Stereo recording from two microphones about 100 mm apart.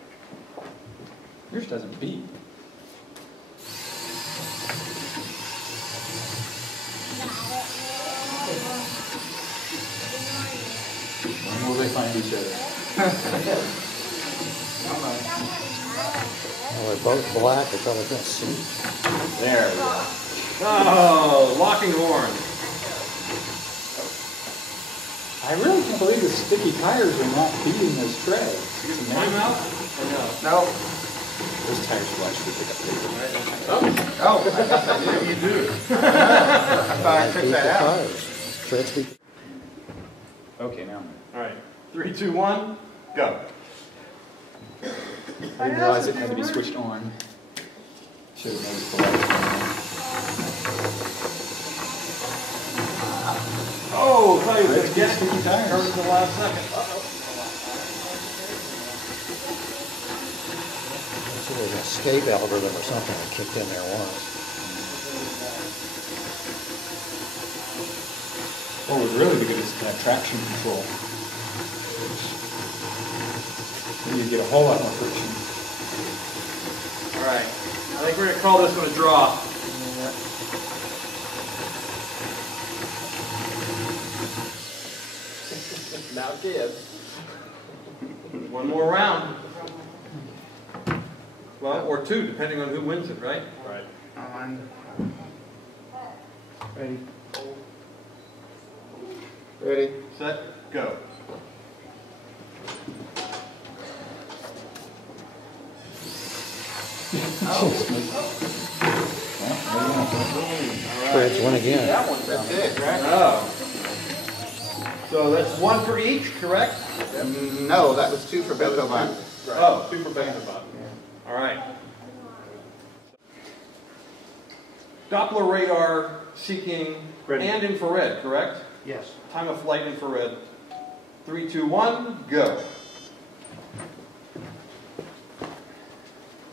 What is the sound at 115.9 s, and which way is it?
Speech, 30° right (ahead or behind).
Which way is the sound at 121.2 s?
30° right (ahead or behind).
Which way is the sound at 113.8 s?
Centre (ahead or behind).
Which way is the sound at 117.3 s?
Centre (ahead or behind).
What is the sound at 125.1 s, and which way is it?
Speech, 30° right (ahead or behind).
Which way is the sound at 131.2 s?
30° right (ahead or behind).